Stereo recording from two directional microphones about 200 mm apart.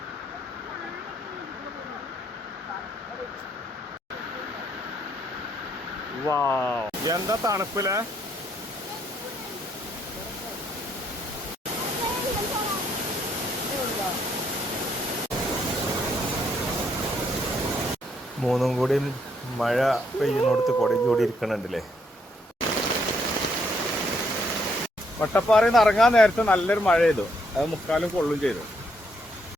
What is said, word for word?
വാവ്, എന്താ തണുപ്പില്ലേ. മൂന്നും കൂടിയും മഴ പെയ്യുന്നിടത്ത് കൊടയും ചൂടി ഇരിക്കണുണ്ടല്ലേ. വട്ടപ്പാറയിൽ നിന്ന് ഇറങ്ങാൻ നേരത്തെ നല്ലൊരു മഴ ചെയ്തു, അത് മുക്കാലും കൊള്ളും ചെയ്തു.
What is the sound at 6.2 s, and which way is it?
Speech, 15° left (ahead or behind).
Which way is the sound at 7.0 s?
15° right (ahead or behind).